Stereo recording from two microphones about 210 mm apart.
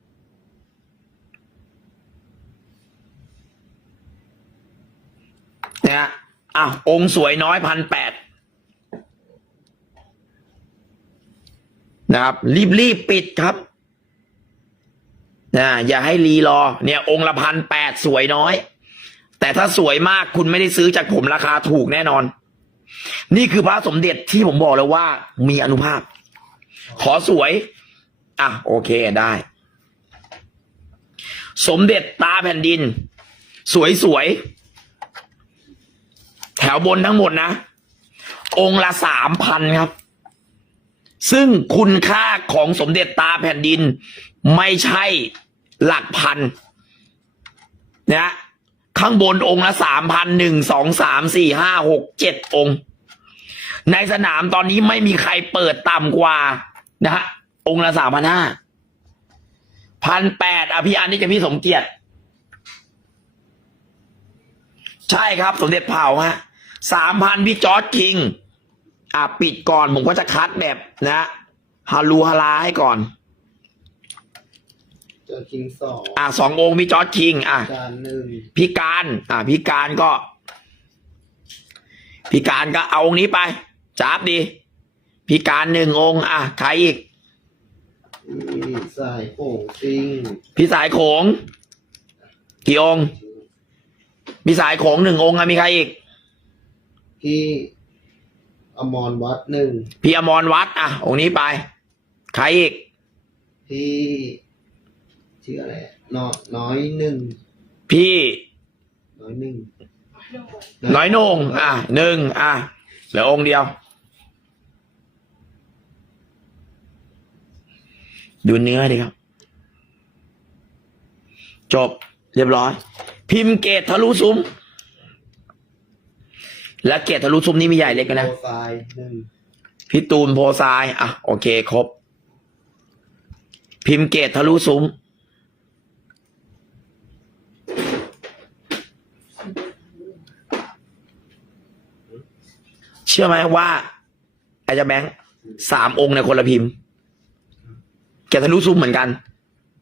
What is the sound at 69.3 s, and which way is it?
Speech, 15° left (ahead or behind).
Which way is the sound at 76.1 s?
Centre (ahead or behind).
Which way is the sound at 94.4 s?
Centre (ahead or behind).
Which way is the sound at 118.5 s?
10° right (ahead or behind).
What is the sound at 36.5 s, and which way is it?
Speech, 5° right (ahead or behind).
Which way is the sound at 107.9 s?
5° right (ahead or behind).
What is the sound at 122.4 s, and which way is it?
Speech, 10° left (ahead or behind).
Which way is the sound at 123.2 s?
Centre (ahead or behind).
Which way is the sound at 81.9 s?
Centre (ahead or behind).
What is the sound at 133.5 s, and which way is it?
Speech, centre (ahead or behind).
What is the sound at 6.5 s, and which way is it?
Speech, 10° right (ahead or behind).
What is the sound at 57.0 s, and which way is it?
Boing, 5° left (ahead or behind).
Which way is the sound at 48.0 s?
10° right (ahead or behind).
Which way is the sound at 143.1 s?
5° right (ahead or behind).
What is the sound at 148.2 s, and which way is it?
Speech, 5° right (ahead or behind).